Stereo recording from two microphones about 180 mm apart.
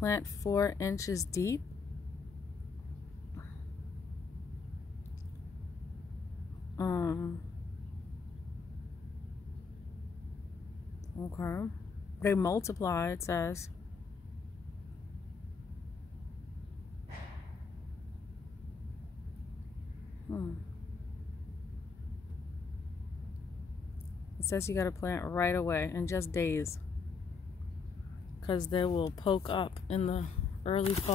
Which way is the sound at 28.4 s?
25° left (ahead or behind).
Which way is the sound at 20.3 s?
10° left (ahead or behind).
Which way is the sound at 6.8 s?
20° left (ahead or behind).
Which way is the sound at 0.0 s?
15° left (ahead or behind).